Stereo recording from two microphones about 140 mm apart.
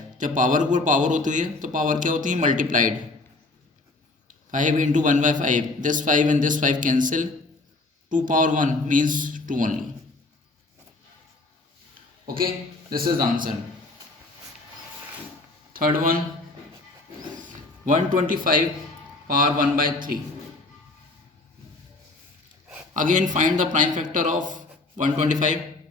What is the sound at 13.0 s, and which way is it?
A man's voice, 90° right.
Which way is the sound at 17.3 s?
65° right (ahead or behind).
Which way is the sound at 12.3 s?
90° right.